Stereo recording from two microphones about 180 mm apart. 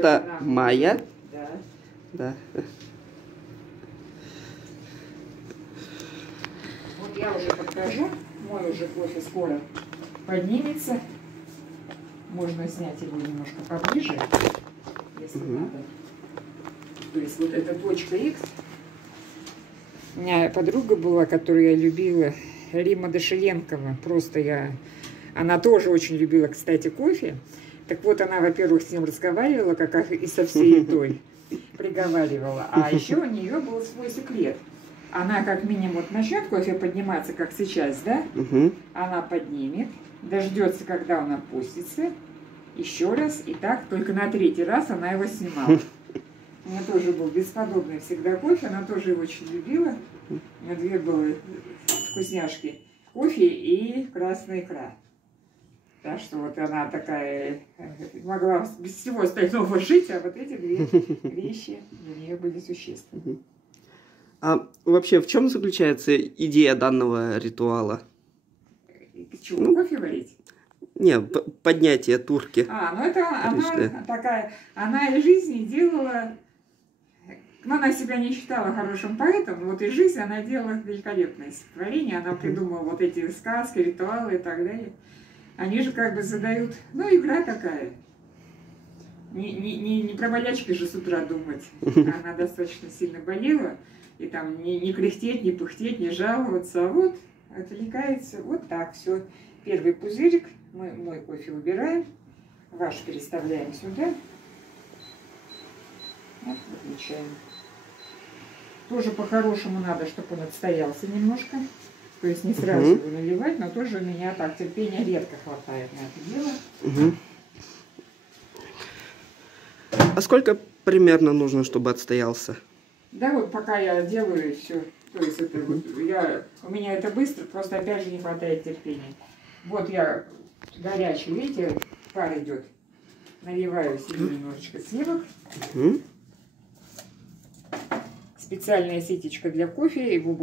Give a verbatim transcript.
Tak mayat. Dah. Вот я уже подкажу. Мой уже кофе скоро поднимется. Можно снять его немножко поближе, если угу. надо. То есть вот эта точка X. У меня подруга была, которую я любила, Рима Дашиленкова. Просто я... Она тоже очень любила, кстати, кофе. Так вот, она, во-первых, с ним разговаривала, как и со всей едой, приговаривала. А еще у нее был свой секрет. Она как минимум вот начнет кофе подниматься, как сейчас, да? Угу. Она поднимет, дождется, когда он опустится, еще раз, и так, только на третий раз она его снимала. У меня тоже был бесподобный всегда кофе, она тоже его очень любила. У меня две были вкусняшки. Кофе и красная икра. Так что вот она такая, могла без всего остального жить, а вот эти две вещи для нее были существенны. А вообще в чем заключается идея данного ритуала? Чего, ну, кофе варить? Не, поднятие турки. А, ну это она такая, она и жизни делала, ну она себя не считала хорошим поэтом, вот и жизнь она делала великолепное стихотворение, она придумала вот эти сказки, ритуалы и так далее. Они же как бы задают, ну, игра такая. Не, не, не, не про болячки же с утра думать. Она достаточно сильно болела. И там не, не кряхтеть, не пыхтеть, не жаловаться. А вот отвлекается. Вот так все. Первый пузырик. Мы мой кофе убираем. Ваш переставляем сюда. Вот, выключаем. Тоже по-хорошему надо, чтобы он отстоялся немножко. То есть не сразу угу. его наливать, но тоже у меня так терпения редко хватает на это дело. Угу. А сколько примерно нужно, чтобы отстоялся? Да вот пока я делаю все. То есть это угу. вот я, у меня это быстро, просто опять же не хватает терпения. Вот я горячий, видите, пар идет. Наливаю себе угу. немножечко сливок. Угу. Специальная ситечка для кофе, его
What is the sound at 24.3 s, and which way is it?
Speech, 50° right (ahead or behind).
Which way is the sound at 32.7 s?
5° right (ahead or behind).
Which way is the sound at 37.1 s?
Centre (ahead or behind).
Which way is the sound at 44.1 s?
5° right (ahead or behind).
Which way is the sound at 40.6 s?
Centre (ahead or behind).